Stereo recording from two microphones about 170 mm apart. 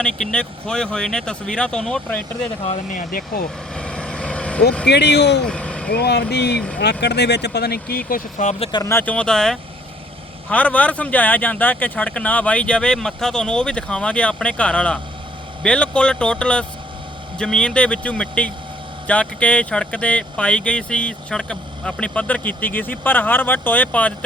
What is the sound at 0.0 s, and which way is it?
Speech, 5° left (ahead or behind).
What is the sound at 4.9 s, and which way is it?
Speech, 85° left.